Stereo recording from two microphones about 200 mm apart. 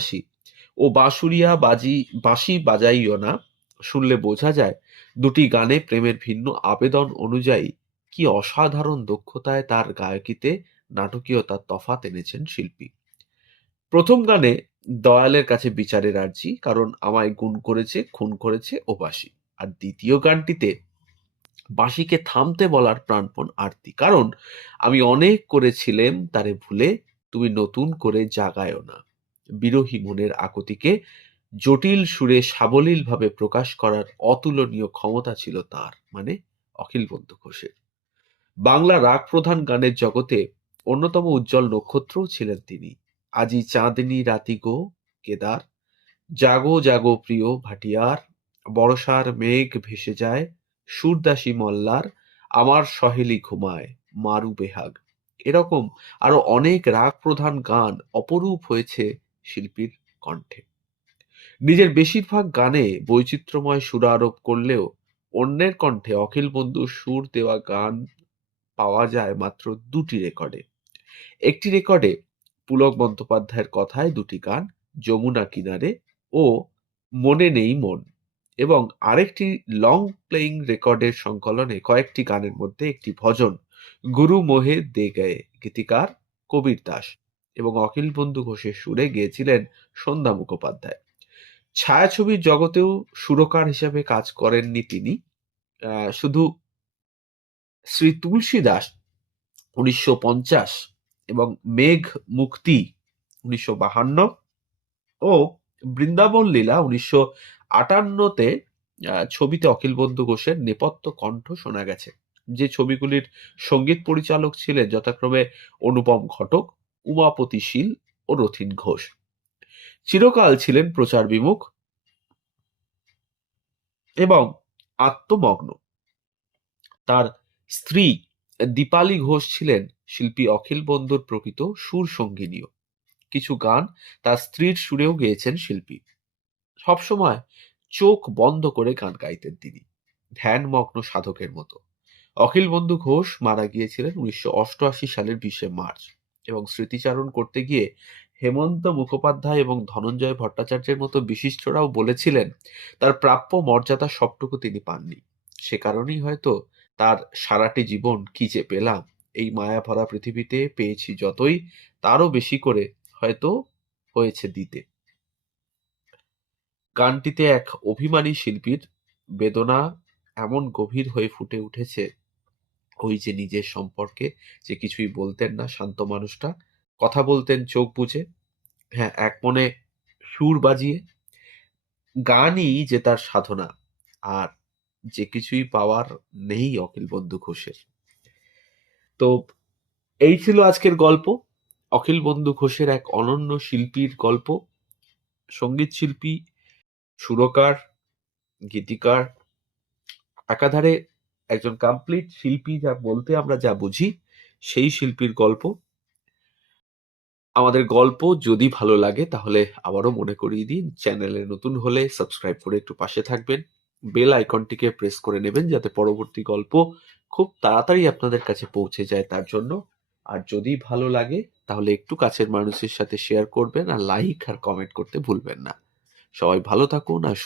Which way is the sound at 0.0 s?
45° right (ahead or behind).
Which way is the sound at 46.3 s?
45° right (ahead or behind).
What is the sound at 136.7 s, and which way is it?
Speech, 40° right (ahead or behind).